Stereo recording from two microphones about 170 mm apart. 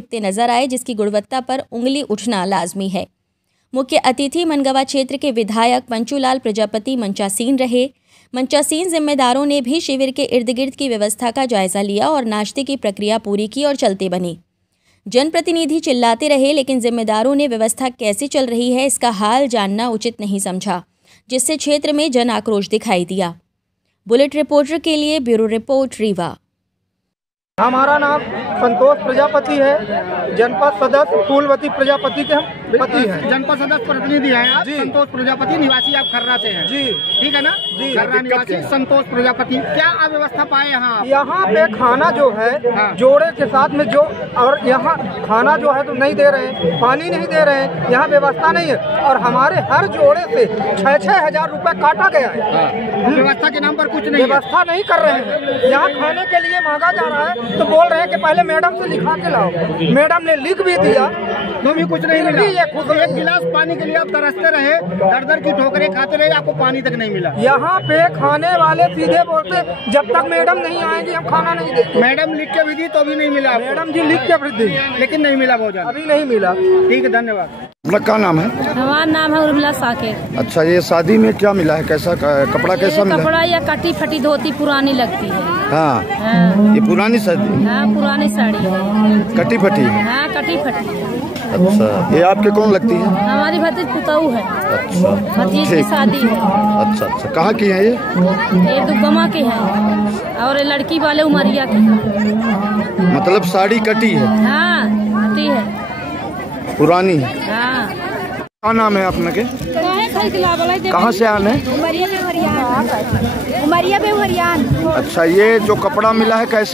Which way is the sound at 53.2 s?
55° left (ahead or behind).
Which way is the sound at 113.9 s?
5° right (ahead or behind).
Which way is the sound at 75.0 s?
90° left.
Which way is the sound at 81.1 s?
10° right (ahead or behind).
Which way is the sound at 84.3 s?
5° right (ahead or behind).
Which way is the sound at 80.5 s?
Centre (ahead or behind).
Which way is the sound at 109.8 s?
40° right (ahead or behind).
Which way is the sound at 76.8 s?
80° left.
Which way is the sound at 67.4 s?
10° right (ahead or behind).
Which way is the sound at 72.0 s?
60° left (ahead or behind).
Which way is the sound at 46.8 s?
5° right (ahead or behind).